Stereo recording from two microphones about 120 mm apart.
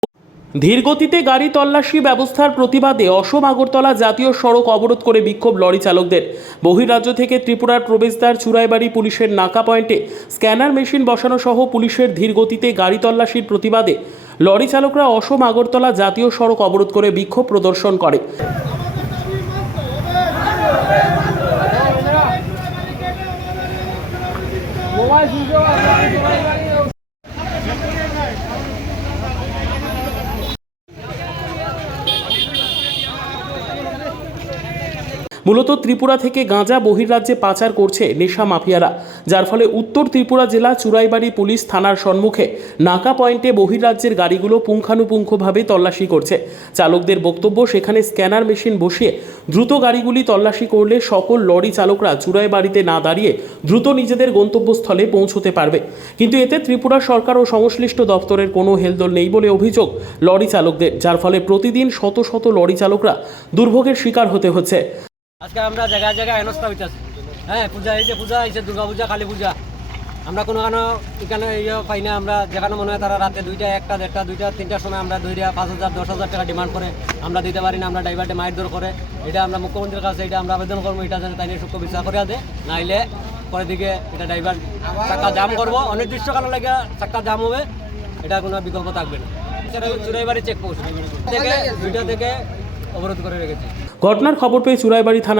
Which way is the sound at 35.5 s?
20° right (ahead or behind).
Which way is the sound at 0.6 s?
10° right (ahead or behind).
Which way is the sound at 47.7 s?
20° right (ahead or behind).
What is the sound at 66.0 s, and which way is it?
Speech, 45° left (ahead or behind).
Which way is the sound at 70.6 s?
50° left (ahead or behind).